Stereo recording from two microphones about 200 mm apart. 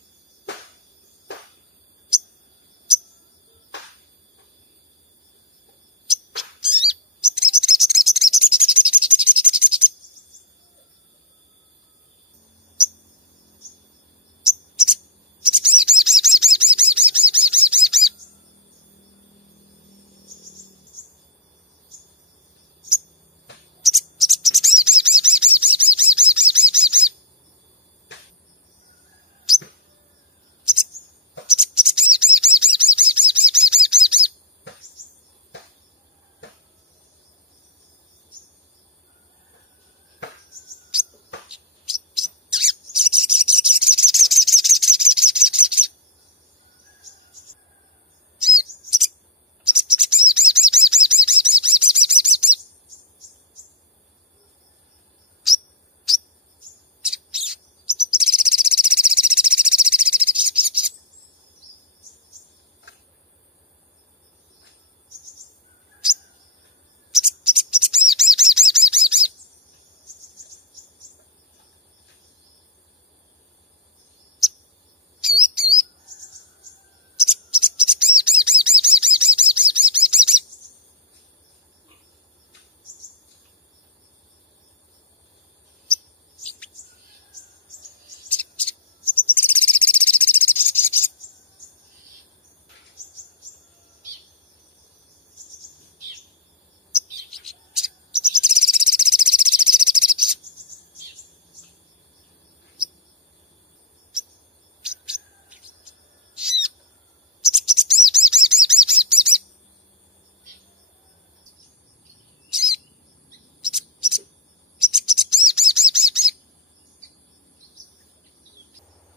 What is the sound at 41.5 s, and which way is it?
Bird, centre (ahead or behind).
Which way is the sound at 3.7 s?
60° left (ahead or behind).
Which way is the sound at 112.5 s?
Centre (ahead or behind).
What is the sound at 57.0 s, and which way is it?
Chirp, 5° right (ahead or behind).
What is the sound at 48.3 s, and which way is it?
Chirp, 5° right (ahead or behind).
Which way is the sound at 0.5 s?
60° left (ahead or behind).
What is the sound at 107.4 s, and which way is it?
Bird, centre (ahead or behind).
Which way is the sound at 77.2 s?
5° right (ahead or behind).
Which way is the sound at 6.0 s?
Centre (ahead or behind).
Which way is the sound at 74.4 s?
Centre (ahead or behind).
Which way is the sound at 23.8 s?
Centre (ahead or behind).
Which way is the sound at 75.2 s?
5° right (ahead or behind).